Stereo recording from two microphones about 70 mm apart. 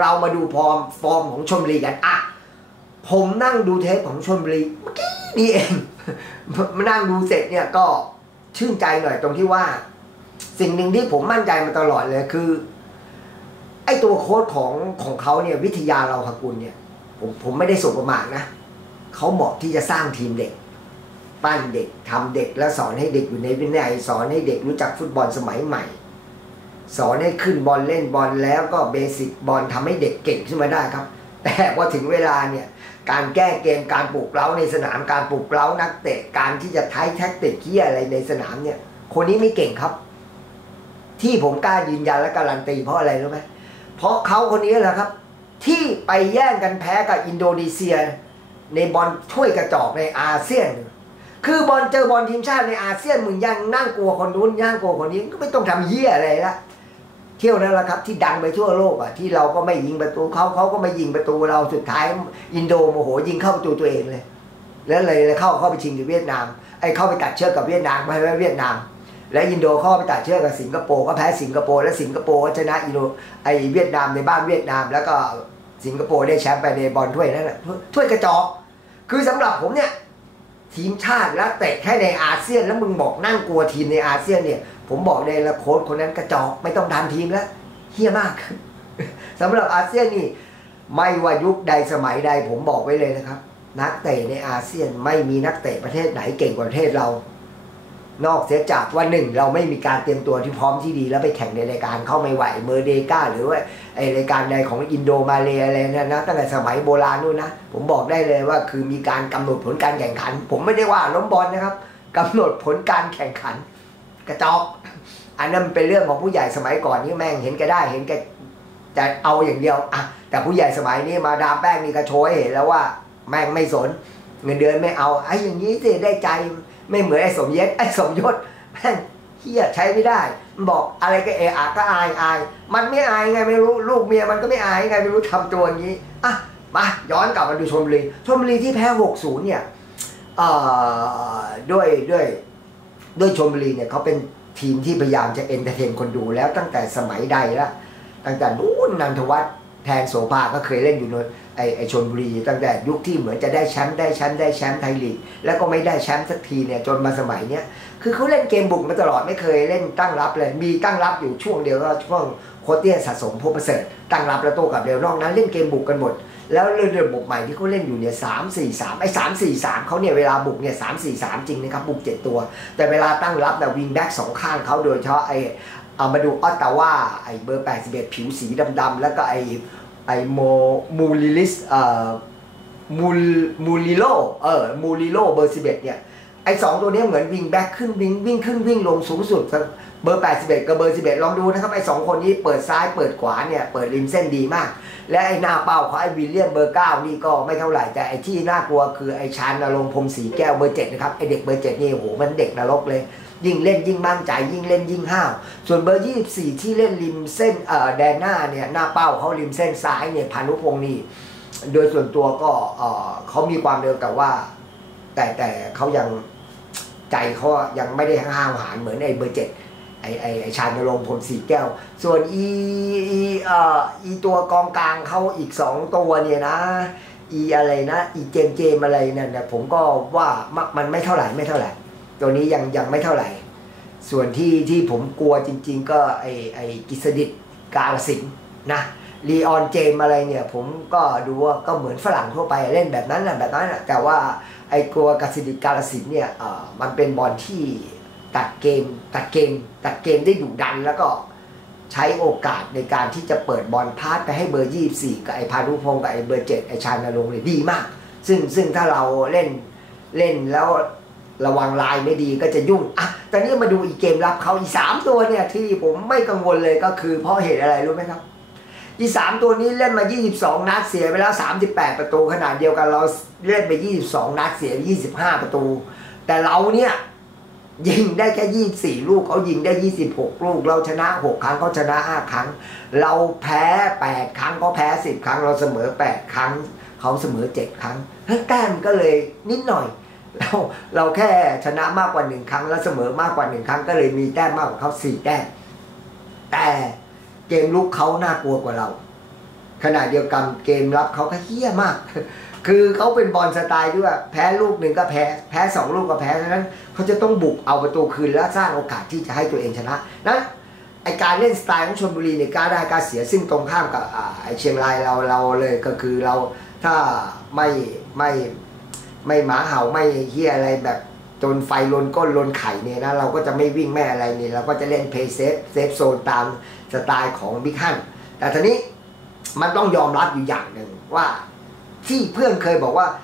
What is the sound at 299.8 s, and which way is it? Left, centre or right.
Speech, centre.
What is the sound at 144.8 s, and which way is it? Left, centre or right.
Speech, centre.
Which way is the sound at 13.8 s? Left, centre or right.
Centre.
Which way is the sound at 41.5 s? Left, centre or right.
Centre.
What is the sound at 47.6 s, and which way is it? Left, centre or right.
A woman's voice, centre.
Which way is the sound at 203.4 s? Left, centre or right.
Centre.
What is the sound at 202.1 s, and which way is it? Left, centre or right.
Speech, centre.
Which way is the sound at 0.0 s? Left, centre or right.
Centre.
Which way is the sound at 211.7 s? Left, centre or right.
Centre.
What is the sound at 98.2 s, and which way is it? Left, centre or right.
Speech, centre.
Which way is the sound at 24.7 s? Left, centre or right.
Centre.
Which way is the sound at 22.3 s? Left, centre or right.
Centre.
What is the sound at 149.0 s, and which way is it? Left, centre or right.
Speech, centre.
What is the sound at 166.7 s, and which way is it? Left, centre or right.
Speech, centre.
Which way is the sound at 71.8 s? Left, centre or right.
Centre.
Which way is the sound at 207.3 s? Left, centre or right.
Centre.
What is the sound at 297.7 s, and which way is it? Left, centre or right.
Speech, centre.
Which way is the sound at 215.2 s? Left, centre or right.
Centre.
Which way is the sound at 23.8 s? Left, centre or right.
Centre.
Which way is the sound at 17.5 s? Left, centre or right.
Centre.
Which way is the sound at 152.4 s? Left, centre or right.
Centre.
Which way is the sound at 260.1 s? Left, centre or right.
Centre.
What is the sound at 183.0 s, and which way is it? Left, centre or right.
Speech, centre.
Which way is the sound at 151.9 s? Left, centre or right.
Left.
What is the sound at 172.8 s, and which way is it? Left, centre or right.
Speech, centre.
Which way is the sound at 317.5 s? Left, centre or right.
Centre.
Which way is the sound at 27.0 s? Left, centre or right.
Centre.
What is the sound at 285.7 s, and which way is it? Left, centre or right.
Speech, centre.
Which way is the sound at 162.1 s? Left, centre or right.
Centre.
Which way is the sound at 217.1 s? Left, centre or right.
Centre.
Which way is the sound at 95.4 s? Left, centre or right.
Centre.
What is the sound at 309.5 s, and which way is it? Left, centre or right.
Speech, centre.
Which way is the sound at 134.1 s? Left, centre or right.
Centre.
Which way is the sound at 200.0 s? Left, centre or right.
Centre.